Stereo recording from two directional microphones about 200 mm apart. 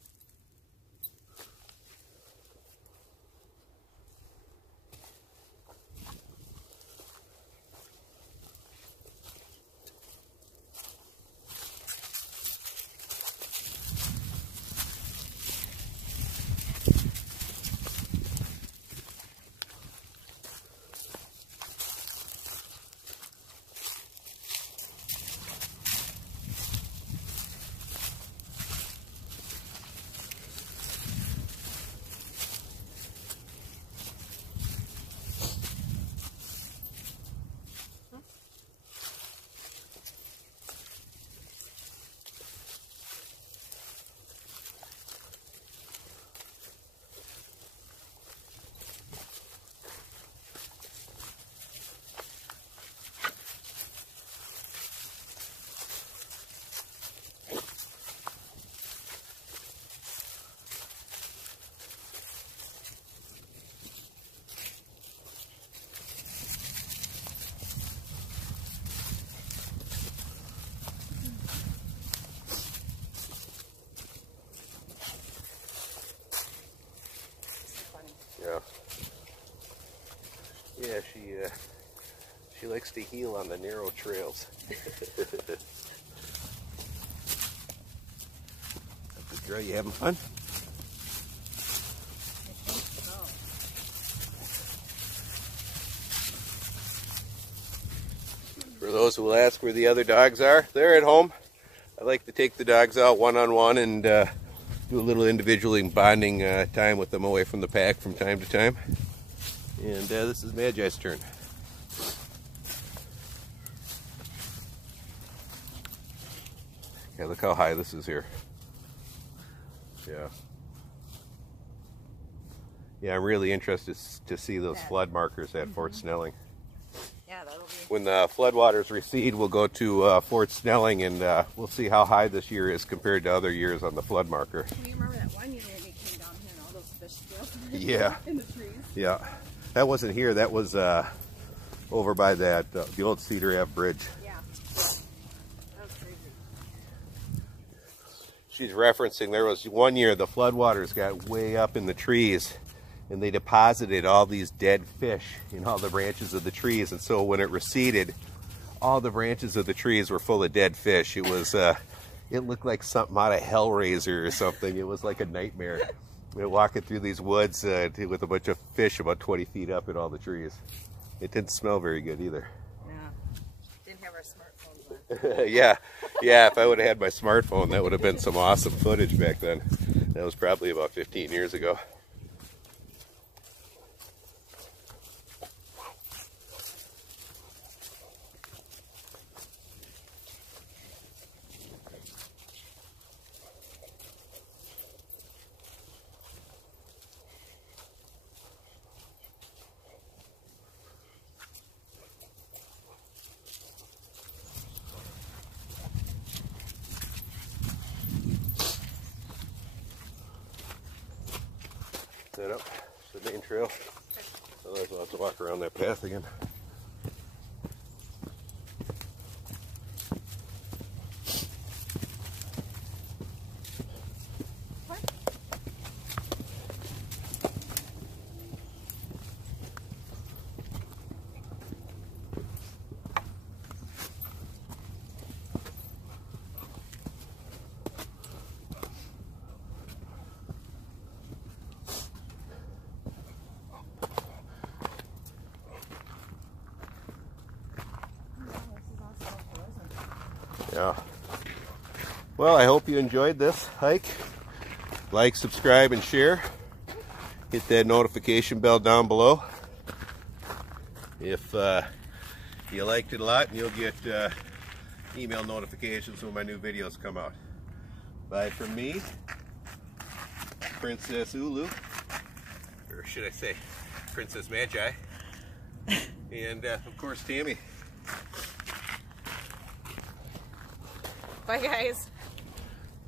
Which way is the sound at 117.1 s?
Centre (ahead or behind).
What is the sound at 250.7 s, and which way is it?
Walk, 15° left (ahead or behind).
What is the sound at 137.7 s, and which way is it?
Speech, 5° left (ahead or behind).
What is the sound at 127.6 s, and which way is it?
Speech, centre (ahead or behind).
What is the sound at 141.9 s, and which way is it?
Speech, 15° left (ahead or behind).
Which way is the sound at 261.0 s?
5° right (ahead or behind).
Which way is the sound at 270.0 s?
5° left (ahead or behind).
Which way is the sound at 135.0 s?
60° right (ahead or behind).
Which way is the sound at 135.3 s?
40° right (ahead or behind).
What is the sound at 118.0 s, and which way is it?
Speech, centre (ahead or behind).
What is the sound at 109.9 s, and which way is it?
Speech, centre (ahead or behind).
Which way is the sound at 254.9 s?
5° left (ahead or behind).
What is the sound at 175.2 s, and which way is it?
Speech, 5° left (ahead or behind).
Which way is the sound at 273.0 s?
5° right (ahead or behind).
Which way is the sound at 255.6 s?
5° left (ahead or behind).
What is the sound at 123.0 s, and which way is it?
Speech, centre (ahead or behind).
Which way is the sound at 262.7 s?
10° left (ahead or behind).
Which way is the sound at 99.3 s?
15° right (ahead or behind).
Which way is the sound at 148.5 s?
10° right (ahead or behind).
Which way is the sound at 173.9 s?
65° left (ahead or behind).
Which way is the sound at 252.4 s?
5° left (ahead or behind).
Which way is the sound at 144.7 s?
15° left (ahead or behind).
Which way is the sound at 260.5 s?
15° right (ahead or behind).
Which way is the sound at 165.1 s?
Centre (ahead or behind).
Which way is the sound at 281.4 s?
Centre (ahead or behind).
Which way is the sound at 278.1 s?
Centre (ahead or behind).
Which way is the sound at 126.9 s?
Centre (ahead or behind).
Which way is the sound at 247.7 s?
Centre (ahead or behind).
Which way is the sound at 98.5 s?
Centre (ahead or behind).